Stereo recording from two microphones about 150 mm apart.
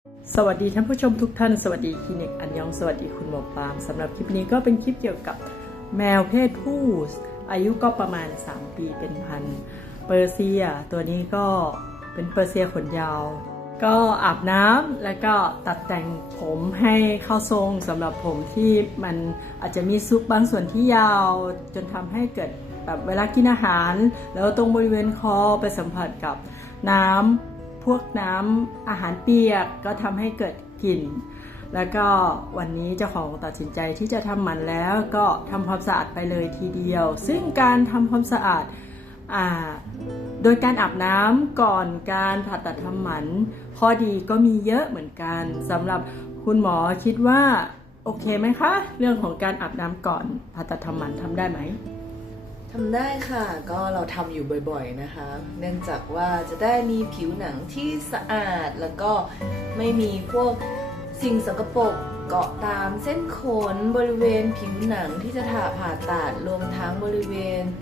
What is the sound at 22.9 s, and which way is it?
Speech, 20° left (ahead or behind).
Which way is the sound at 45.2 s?
15° left (ahead or behind).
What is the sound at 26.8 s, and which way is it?
Music, 20° left (ahead or behind).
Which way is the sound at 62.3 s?
Centre (ahead or behind).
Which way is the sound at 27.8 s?
15° left (ahead or behind).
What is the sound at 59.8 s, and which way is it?
Speech, centre (ahead or behind).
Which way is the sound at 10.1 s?
15° left (ahead or behind).